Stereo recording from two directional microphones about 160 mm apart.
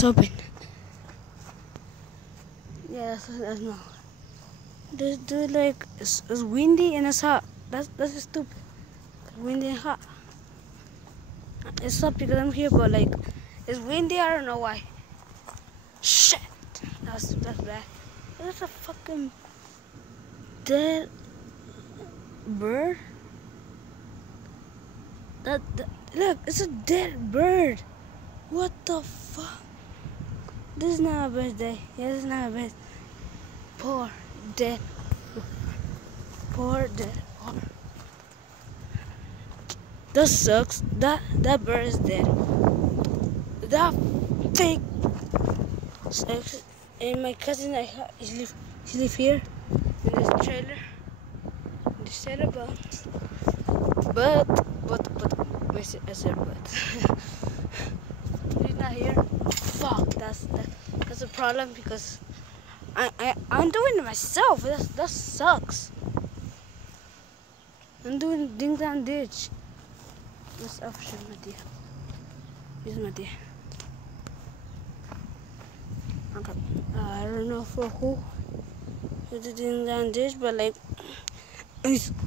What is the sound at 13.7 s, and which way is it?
A woman's voice, 20° left (ahead or behind).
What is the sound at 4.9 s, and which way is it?
Speech, centre (ahead or behind).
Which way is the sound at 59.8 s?
5° left (ahead or behind).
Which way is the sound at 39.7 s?
Centre (ahead or behind).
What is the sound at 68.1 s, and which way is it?
Speech, 20° left (ahead or behind).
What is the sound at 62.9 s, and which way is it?
Speech, centre (ahead or behind).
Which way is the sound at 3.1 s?
20° left (ahead or behind).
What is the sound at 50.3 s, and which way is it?
Speech, 5° right (ahead or behind).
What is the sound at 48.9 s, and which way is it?
Speech, 25° right (ahead or behind).